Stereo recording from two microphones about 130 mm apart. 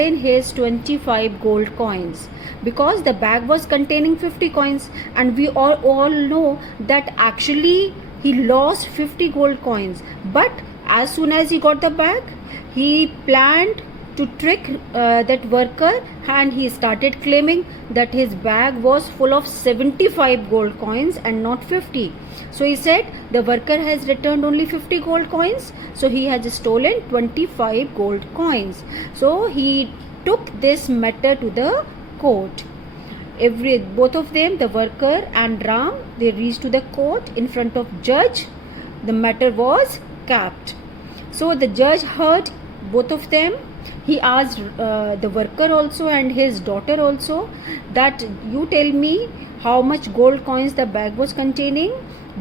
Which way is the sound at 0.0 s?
25° right (ahead or behind).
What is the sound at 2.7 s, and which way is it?
A woman's voice, 25° right (ahead or behind).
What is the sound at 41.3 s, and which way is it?
A woman's voice, 20° right (ahead or behind).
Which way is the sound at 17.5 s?
25° right (ahead or behind).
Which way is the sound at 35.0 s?
25° right (ahead or behind).